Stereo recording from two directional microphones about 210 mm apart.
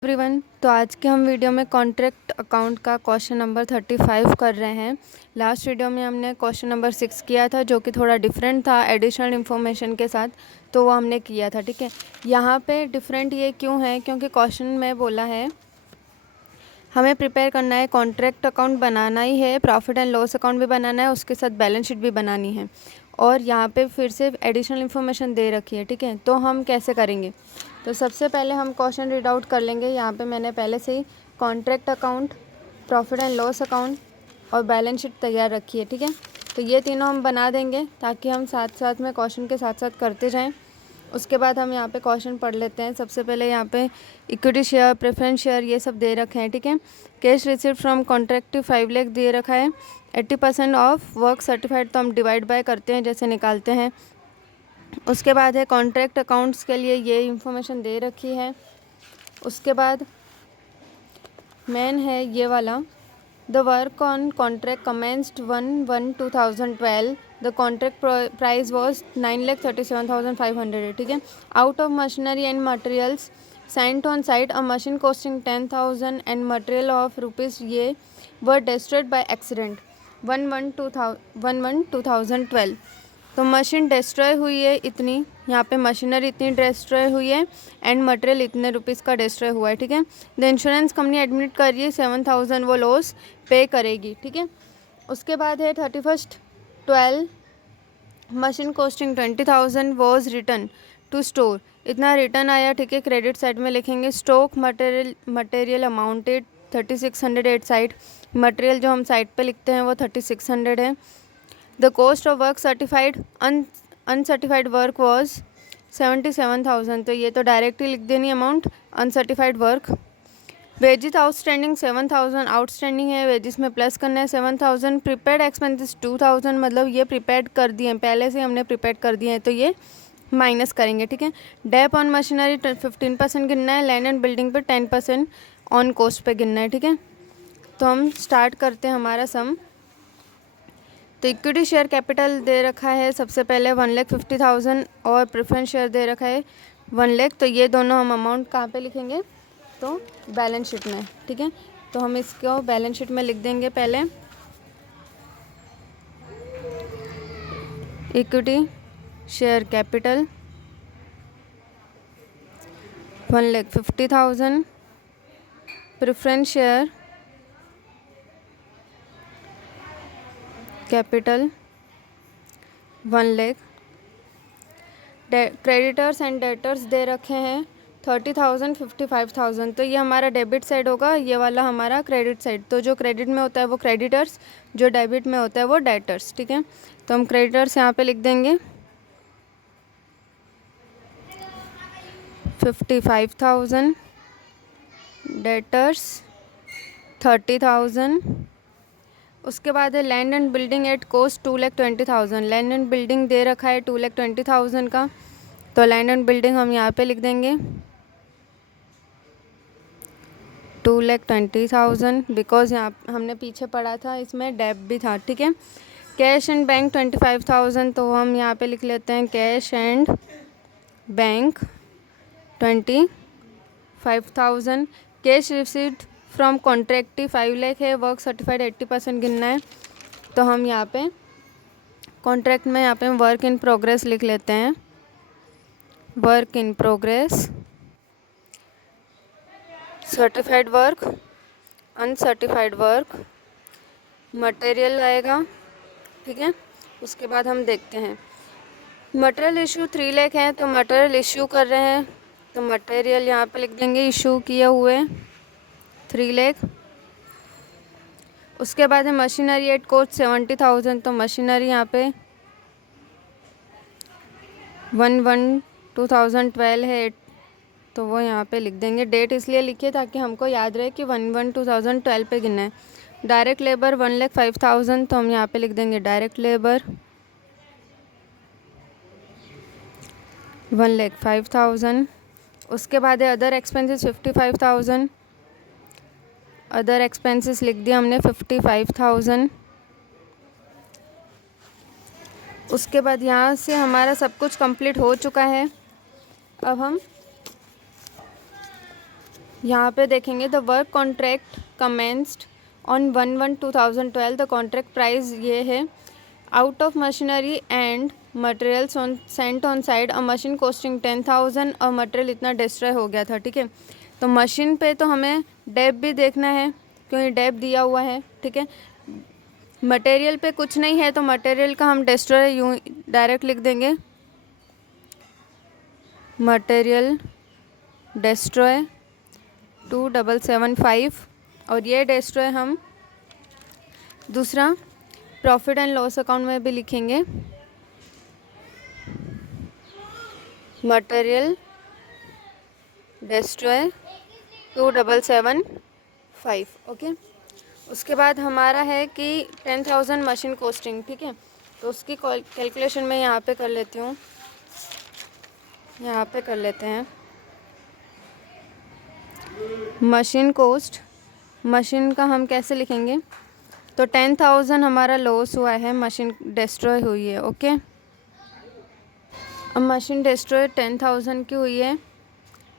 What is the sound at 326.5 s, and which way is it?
Speech, 50° left (ahead or behind).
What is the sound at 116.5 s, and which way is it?
Speech, 35° left (ahead or behind).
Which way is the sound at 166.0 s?
50° left (ahead or behind).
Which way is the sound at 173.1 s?
50° left (ahead or behind).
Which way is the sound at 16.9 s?
35° left (ahead or behind).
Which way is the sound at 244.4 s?
50° left (ahead or behind).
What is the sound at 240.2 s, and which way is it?
Speech, 50° left (ahead or behind).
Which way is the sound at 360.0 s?
40° left (ahead or behind).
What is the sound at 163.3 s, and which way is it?
A woman's voice, 45° left (ahead or behind).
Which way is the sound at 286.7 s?
45° left (ahead or behind).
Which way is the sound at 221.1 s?
45° left (ahead or behind).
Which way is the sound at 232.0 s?
50° left (ahead or behind).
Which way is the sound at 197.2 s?
45° left (ahead or behind).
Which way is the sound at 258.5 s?
45° left (ahead or behind).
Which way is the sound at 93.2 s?
35° left (ahead or behind).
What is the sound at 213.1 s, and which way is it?
A woman's voice, 25° left (ahead or behind).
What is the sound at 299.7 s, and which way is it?
Speech, 30° left (ahead or behind).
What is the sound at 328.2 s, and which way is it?
Speech, 45° left (ahead or behind).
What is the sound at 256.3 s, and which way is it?
Speech, 50° left (ahead or behind).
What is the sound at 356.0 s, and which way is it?
Speech, 35° left (ahead or behind).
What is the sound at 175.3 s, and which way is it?
A woman's voice, 45° left (ahead or behind).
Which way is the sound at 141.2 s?
40° left (ahead or behind).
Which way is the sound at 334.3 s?
50° left (ahead or behind).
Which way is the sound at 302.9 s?
25° left (ahead or behind).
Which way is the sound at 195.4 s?
45° left (ahead or behind).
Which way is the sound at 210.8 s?
50° left (ahead or behind).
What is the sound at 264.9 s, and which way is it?
Speech, 50° left (ahead or behind).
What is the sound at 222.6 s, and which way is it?
A woman's voice, 45° left (ahead or behind).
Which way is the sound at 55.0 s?
40° left (ahead or behind).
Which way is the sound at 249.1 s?
45° left (ahead or behind).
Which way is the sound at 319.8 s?
35° left (ahead or behind).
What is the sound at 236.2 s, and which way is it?
Speech, 45° left (ahead or behind).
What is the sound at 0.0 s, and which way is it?
Speech, 45° left (ahead or behind).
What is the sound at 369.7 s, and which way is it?
A woman's voice, 20° left (ahead or behind).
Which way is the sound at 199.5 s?
40° left (ahead or behind).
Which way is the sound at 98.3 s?
15° left (ahead or behind).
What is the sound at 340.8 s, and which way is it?
A woman's voice, 35° left (ahead or behind).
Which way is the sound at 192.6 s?
50° left (ahead or behind).